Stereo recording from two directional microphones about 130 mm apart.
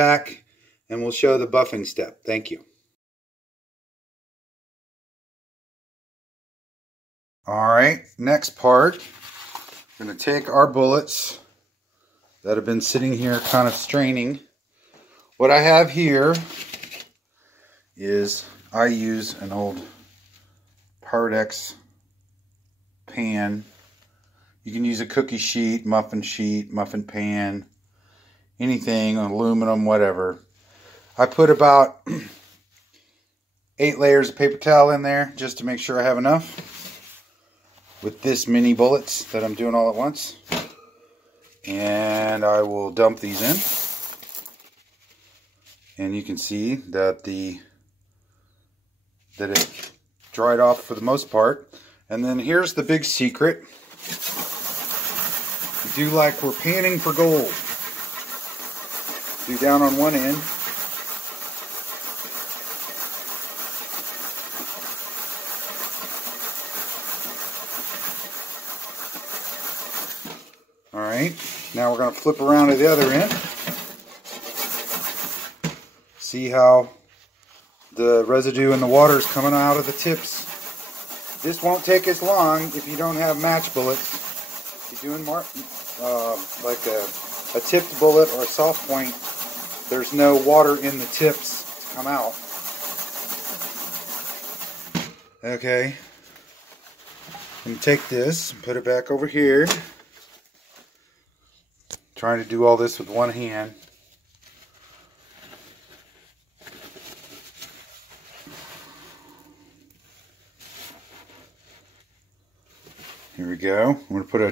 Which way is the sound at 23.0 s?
10° right (ahead or behind).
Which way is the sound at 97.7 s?
25° left (ahead or behind).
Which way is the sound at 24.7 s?
10° right (ahead or behind).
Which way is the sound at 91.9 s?
10° left (ahead or behind).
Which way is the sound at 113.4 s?
20° right (ahead or behind).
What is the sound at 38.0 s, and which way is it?
Speech, 5° right (ahead or behind).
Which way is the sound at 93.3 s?
Centre (ahead or behind).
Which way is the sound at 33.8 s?
5° right (ahead or behind).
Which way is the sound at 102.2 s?
10° right (ahead or behind).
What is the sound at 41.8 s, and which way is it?
Speech, 15° right (ahead or behind).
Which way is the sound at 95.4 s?
20° left (ahead or behind).